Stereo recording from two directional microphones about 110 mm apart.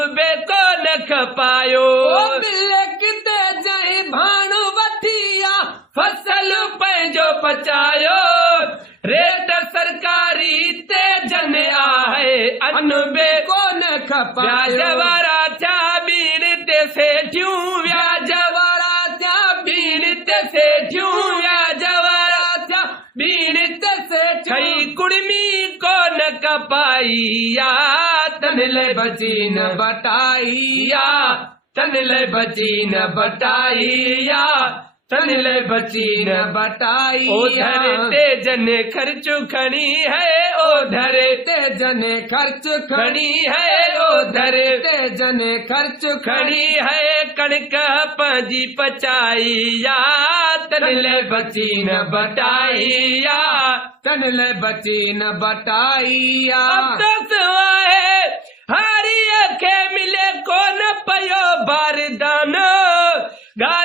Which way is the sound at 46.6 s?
5° right (ahead or behind).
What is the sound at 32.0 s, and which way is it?
Mantra, 40° left (ahead or behind).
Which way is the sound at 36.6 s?
40° left (ahead or behind).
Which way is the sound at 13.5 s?
35° left (ahead or behind).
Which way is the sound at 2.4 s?
40° left (ahead or behind).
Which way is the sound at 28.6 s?
40° left (ahead or behind).